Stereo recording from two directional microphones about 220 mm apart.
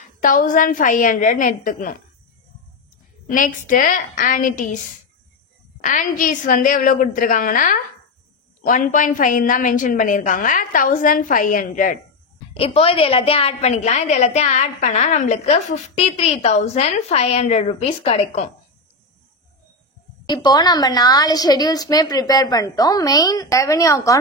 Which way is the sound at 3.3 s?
40° left (ahead or behind).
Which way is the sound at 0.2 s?
40° left (ahead or behind).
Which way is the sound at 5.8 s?
35° left (ahead or behind).